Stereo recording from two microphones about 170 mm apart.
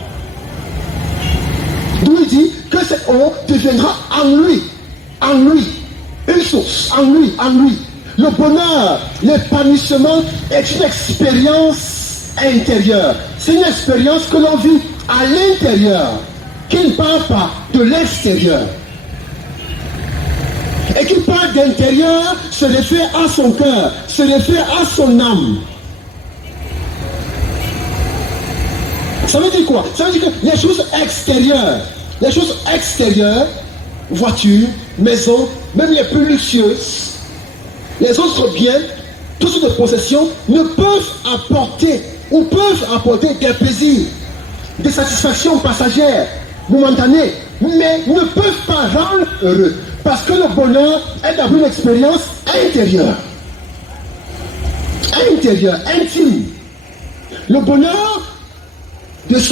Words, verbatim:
D'où il dit que cette eau deviendra en lui, en lui, une source, en lui, en lui. Le bonheur, l'épanouissement est une expérience intérieure. C'est une expérience que l'on vit à l'intérieur, qui ne part pas de l'extérieur. Et qui part d'intérieur, se réfère à son cœur, se réfère à son âme. Ça veut dire quoi? Ça veut dire que les choses extérieures, les choses extérieures, voitures, maisons, même les plus luxueuses, les autres biens, toutes sortes de possessions, ne peuvent apporter ou peuvent apporter des plaisirs, des satisfactions passagères, momentanées, mais ne peuvent pas rendre heureux. Parce que le bonheur est d'abord une expérience intérieure. Intérieure, intime. Le bonheur de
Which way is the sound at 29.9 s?
35° left (ahead or behind).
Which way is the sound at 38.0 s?
40° left (ahead or behind).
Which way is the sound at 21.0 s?
40° left (ahead or behind).